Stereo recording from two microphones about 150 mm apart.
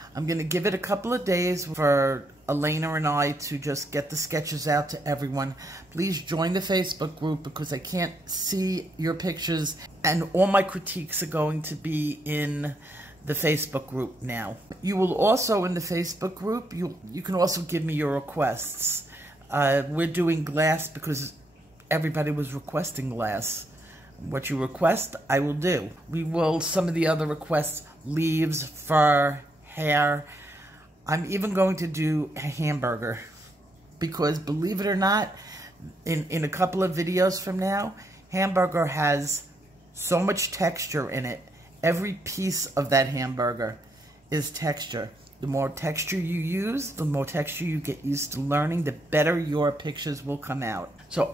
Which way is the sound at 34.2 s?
25° right (ahead or behind).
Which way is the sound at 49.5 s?
30° right (ahead or behind).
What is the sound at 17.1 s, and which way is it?
Speech, 25° right (ahead or behind).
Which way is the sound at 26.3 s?
5° right (ahead or behind).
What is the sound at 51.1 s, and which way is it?
Speech, 5° right (ahead or behind).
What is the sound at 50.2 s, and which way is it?
Speech, 15° right (ahead or behind).